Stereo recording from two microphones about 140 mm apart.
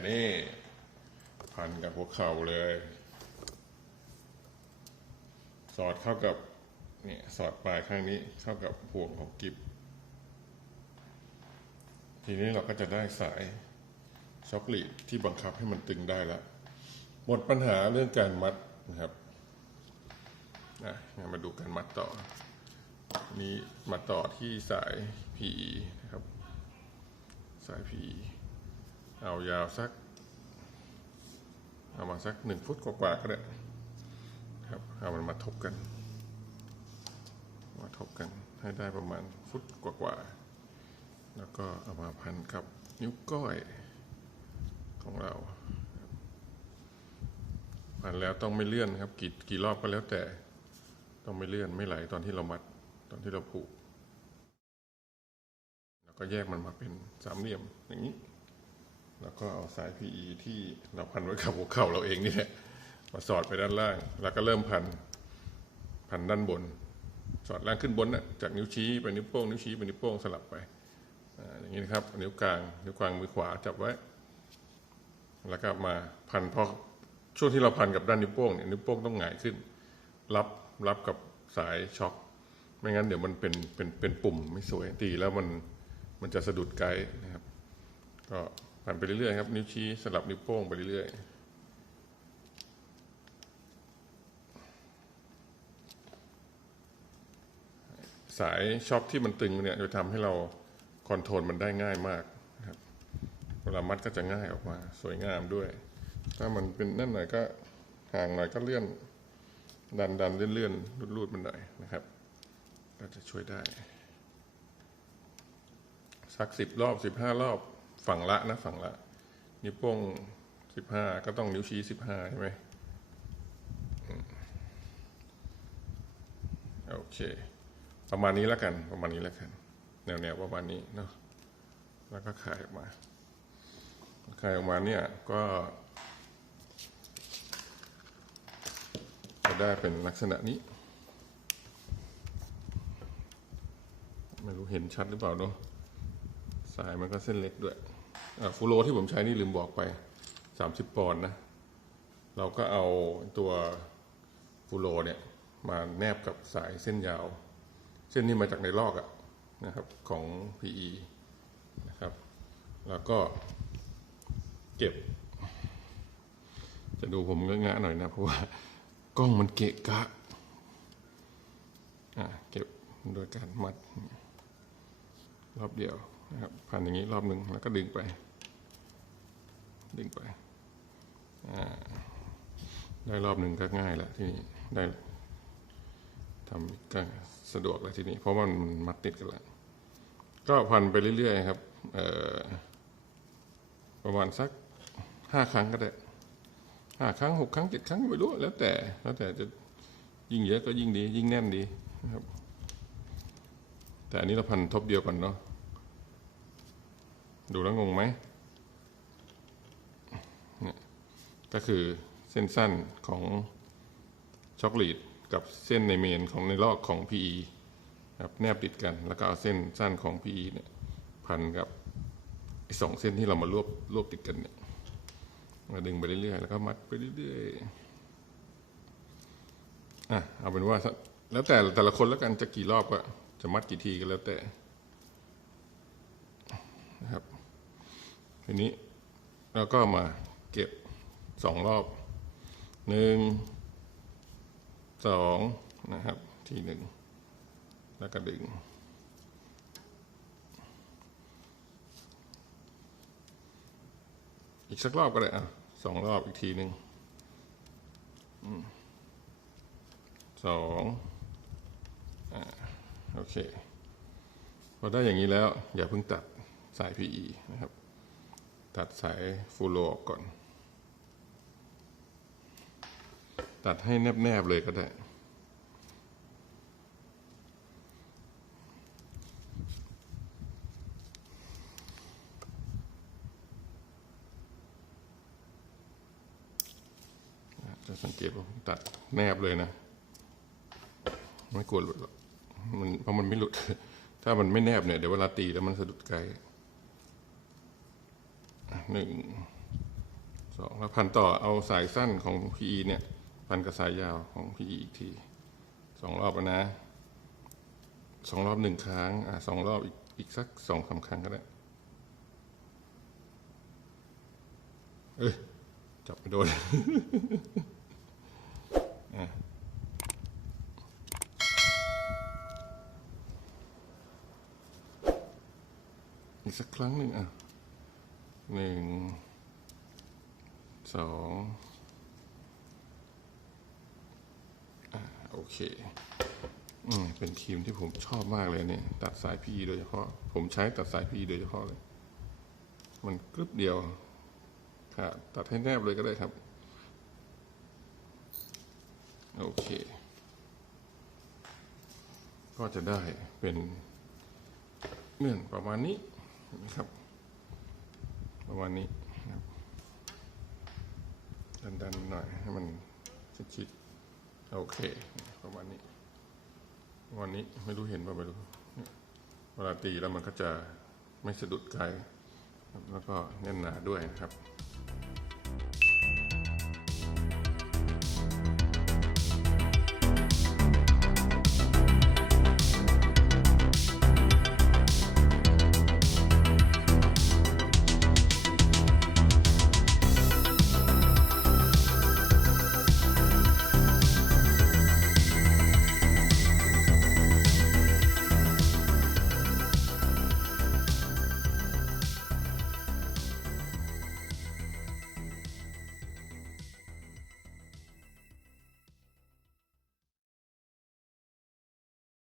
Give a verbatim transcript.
นี่พันกับหัวเข่าเลยสอดเข้ากับเนี่ยสอดปลายข้างนี้เข้ากับห่วงของกิบทีนี้เราก็จะได้สายช็อคลีดที่บังคับให้มันตึงได้แล้วหมดปัญหาเรื่องการมัดนะครับนะมาดูการมัดต่อนี้มาต่อที่สาย พี อี นะครับสาย พี อี เอายาวสักเอามาสักหนึ่งฟุตกว่าๆก็ได้ครับเอามันมาทบกันมาทบกันให้ได้ประมาณฟุตกว่าๆแล้วก็เอามาพันกับนิ้วก้อยของเราพันแล้วต้องไม่เลื่อนครับกี่กี่รอบก็แล้วแต่ต้องไม่เลื่อนไม่ไหลตอนที่เรามัดตอนที่เราผูกแล้วก็แยกมันมาเป็นสามเหลี่ยมอย่างนี้แล้วก็เอาสาย พี อี ที่เราพันไว้กับหัวเข่าเราเองนี่แหละมาสอดไปด้านล่างแล้วก็เริ่มพันพันด้านบนสอดล่างขึ้นบนน่ะจากนิ้วชี้ไปนิ้วโป้งนิ้วชี้ไปนิ้วโป้งสลับไปอย่างนี้นะครับนิ้วกลางนิ้วกลางมือขวาจับไว้แล้วก็มาพันพอช่วงที่เราพันกับด้านนิ้วโป้งเนี่ยนิ้วโป้งต้องหงายขึ้นรับรับกับสายช็อคไม่งั้นเดี๋ยวมันเป็นเป็นเป็นปุ่มไม่สวยตีแล้วมันมันจะสะดุดไกด์นะครับก็พันไปเรื่อยๆครับนิ้วชี้สลับนิ้วโป้งไปเรื่อยๆสายช็อคที่มันตึงเนี่ยจะทำให้เราคอนโทรลมันได้ง่ายมากนะครับเวลามัดก็จะง่ายออกมาสวยงามด้วยถ้ามันเป็นนั่นหน่อยก็ห่างหน่อยก็เลื่อนดันดันเลื่อนเลื่อนรูดรูดมันหน่อยนะครับก็จะช่วยได้สักสิบรอบสิบห้ารอบฝั่งละนะฝั่งละนิ้วโป้งสิบห้าก็ต้องนิ้วชี้สิบห้าใช่ไหมโอเคประมาณนี้แล้วกันประมาณนี้แล้วกันแนวๆประมาณนี้เนาะแล้วก็คลายออกมาคลายออกมาเนี่ยก็จะได้เป็นลักษณะนี้ไม่รู้เห็นชัดหรือเปล่าเนาะสายมันก็เส้นเล็กด้วยฟูโรที่ผมใช้นี่ลืมบอกไปสามสิบปอนด์นะเราก็เอาตัวฟูโรเนี่ยมาแนบกับสายเส้นยาวเส้นนี้มาจากในลอกอะนะครับของ พี อี นะครับแล้วก็เก็บจะดูผมก็งะหน่อยนะเพราะว่ากล้องมันเกะกะอ่ะเก็บโดยการมัดรอบเดียวนะครับพันอย่างนี้รอบหนึ่งแล้วก็ดึงไปดึงไปอ่าได้รอบหนึ่งก็ง่ายแล้วที่นี่ได้ทำก็สะดวกแล้วทีนี้เพราะมันมัดติดกันแล้วก็พันไปเรื่อยๆครับเอ่อประมาณสักห้าครั้งก็ได้ห้าครั้งหกครั้งเจ็ดครั้งไม่รู้แล้วแต่แล้วแต่จะยิ่งเยอะก็ยิ่งดียิ่งแน่นดีนะครับแต่อันนี้เราพันทบเดียวก่อนเนาะดูแล้วงงไหม ก็คือเส้นสั้นของช็อกลีดกับเส้นในเมนของในลอกของ พี อี ครับแนบติดกันแล้วก็เอาเส้นสั้นของ พี อี เนี่ยพันกับไอ้สองเส้นที่เรามารวบรวบติดกันเนี่ยมาดึงไปเรื่อยๆแล้วก็มัดไปเรื่อยๆอ่ะเอาเป็นว่าแล้วแต่แต่ละคนแล้วกันจะกี่รอบก็จะมัดกี่ทีก็แล้วแต่นะครับทีนี้เราก็มาเก็บสองรอบหนึ่งสองนะครับทีหนึ่งแล้วก็ดึงอีกสักรอบก็ได้อ่ะสองรอบอีกทีหนึ่งสองอ่าโอเคพอได้อย่างนี้แล้วอย่าเพิ่งตัดสาย พี อี นะครับตัดสายฟูลโลออกก่อนตัดให้แนบๆเลยก็ได้จะสังเกตว่าตัดแนบเลยนะไม่กลัวหลุดหรอกมันเพราะมันไม่หลุดถ้ามันไม่แนบเนี่ยเดี๋ยวเวลาตีแล้วมันสะดุดไกลหนึ่งสองแล้วพันต่อเอาสายสั้นของ พี อี เนี่ยพันกับสายยาวของ พี อี อีกทีสองรอบนะสองรอบหนึ่งครั้งอ่ะสองรอบอีกอีกสักสองสามครั้งก็ได้เอ้ยจับไม่โดนอ่ะอีกสักครั้งหนึ่งอ่ะหนึ่งสองอ่ะโอเคอืมเป็นครีมที่ผมชอบมากเลยเนี่ยตัดสาย พี อี โดยเฉพาะผมใช้ตัดสาย พี อี โดยเฉพาะเลยมันกรึบเดียวค่ะตัดให้แนบเลยก็ได้ครับโอเคก็จะได้เป็นเงื่อนประมาณนี้นะครับประมาณนี้นะครับดันๆหน่อยให้มันชิดๆโอเคประมาณนี้ประมาณนี้ไม่รู้เห็นป่ะไม่รู้เวลาตีแล้วมันก็จะไม่สะดุดไกลแล้วก็แน่นหนาด้วยนะครับ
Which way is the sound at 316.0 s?
55° right (ahead or behind).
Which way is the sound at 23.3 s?
20° left (ahead or behind).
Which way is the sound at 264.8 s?
55° right (ahead or behind).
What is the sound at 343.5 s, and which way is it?
Speech, 55° right (ahead or behind).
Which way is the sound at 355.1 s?
5° right (ahead or behind).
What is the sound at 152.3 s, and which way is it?
Speech, 35° right (ahead or behind).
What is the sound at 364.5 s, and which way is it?
Speech, 25° right (ahead or behind).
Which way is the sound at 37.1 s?
55° left (ahead or behind).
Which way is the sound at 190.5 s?
50° right (ahead or behind).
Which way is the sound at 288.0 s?
55° right (ahead or behind).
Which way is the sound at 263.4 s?
55° right (ahead or behind).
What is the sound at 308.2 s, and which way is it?
Speech, 60° right (ahead or behind).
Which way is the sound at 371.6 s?
25° right (ahead or behind).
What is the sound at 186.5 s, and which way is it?
Speech, 55° right (ahead or behind).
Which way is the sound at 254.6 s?
55° right (ahead or behind).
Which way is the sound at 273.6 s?
55° right (ahead or behind).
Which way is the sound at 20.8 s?
5° left (ahead or behind).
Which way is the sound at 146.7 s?
45° right (ahead or behind).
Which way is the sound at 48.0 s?
5° left (ahead or behind).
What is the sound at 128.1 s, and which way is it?
Speech, 5° left (ahead or behind).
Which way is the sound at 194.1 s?
60° right (ahead or behind).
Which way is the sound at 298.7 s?
55° right (ahead or behind).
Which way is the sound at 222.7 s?
50° right (ahead or behind).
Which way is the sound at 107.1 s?
10° right (ahead or behind).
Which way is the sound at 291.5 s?
50° right (ahead or behind).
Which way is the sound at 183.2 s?
55° right (ahead or behind).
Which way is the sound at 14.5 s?
65° right (ahead or behind).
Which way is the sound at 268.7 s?
50° right (ahead or behind).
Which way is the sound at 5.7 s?
90° right.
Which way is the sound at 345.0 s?
55° right (ahead or behind).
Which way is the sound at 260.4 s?
50° right (ahead or behind).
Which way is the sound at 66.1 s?
5° left (ahead or behind).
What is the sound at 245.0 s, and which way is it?
A man's voice, 50° right (ahead or behind).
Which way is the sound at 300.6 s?
55° right (ahead or behind).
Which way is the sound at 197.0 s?
50° right (ahead or behind).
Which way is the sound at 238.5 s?
55° right (ahead or behind).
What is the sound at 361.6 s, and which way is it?
Speech, 20° right (ahead or behind).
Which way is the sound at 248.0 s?
50° right (ahead or behind).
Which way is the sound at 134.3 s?
35° right (ahead or behind).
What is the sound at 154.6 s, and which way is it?
Speech, 30° right (ahead or behind).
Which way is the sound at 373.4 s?
5° right (ahead or behind).